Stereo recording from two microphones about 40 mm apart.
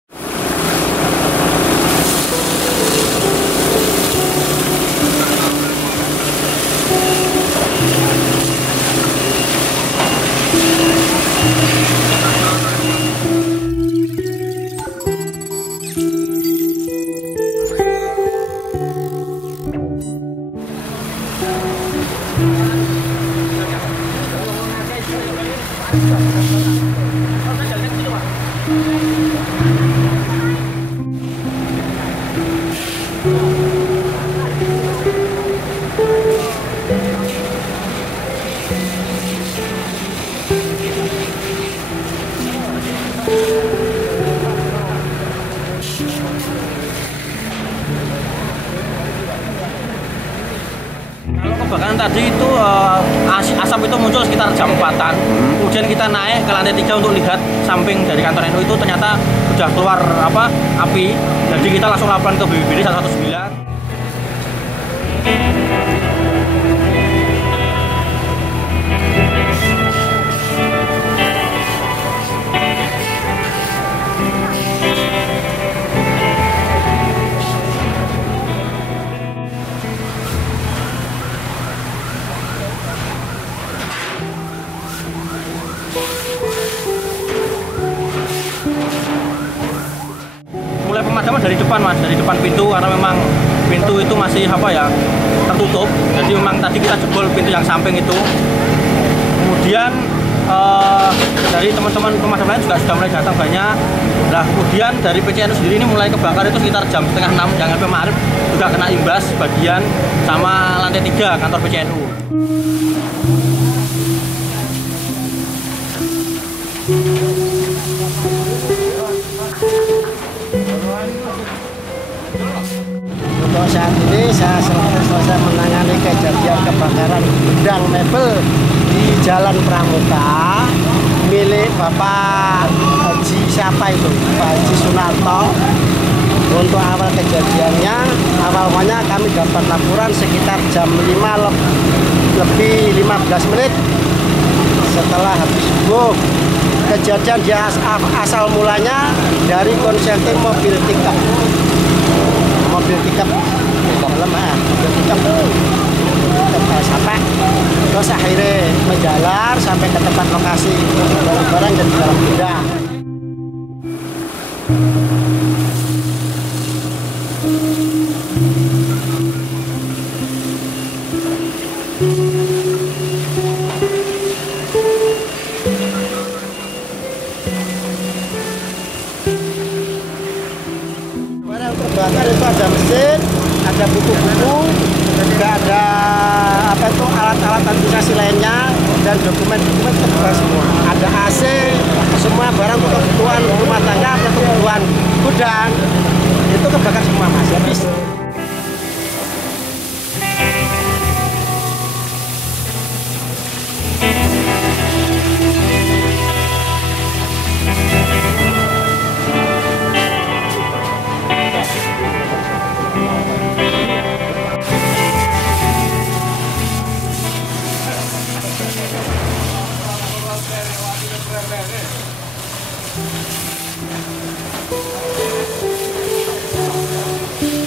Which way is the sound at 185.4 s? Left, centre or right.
Centre.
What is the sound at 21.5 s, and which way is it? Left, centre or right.
Music, left.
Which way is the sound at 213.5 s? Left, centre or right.
Centre.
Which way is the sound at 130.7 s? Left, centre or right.
Left.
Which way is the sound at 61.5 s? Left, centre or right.
Centre.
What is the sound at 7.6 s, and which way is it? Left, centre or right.
Vehicle, left.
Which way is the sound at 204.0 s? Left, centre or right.
Centre.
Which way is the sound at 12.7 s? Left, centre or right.
Left.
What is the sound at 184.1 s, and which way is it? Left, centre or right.
Speech, centre.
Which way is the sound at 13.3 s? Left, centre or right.
Left.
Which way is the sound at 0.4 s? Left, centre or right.
Left.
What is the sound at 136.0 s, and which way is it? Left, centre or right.
Vehicle, centre.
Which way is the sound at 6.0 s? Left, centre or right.
Left.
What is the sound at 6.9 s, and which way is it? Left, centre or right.
Music, left.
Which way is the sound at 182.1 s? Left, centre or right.
Centre.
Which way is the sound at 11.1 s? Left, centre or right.
Left.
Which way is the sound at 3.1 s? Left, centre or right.
Left.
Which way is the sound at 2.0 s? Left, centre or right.
Left.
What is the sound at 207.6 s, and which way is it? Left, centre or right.
Music, centre.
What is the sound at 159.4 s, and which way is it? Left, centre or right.
Speech, centre.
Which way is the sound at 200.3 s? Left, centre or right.
Centre.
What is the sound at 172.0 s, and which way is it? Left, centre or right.
Music, left.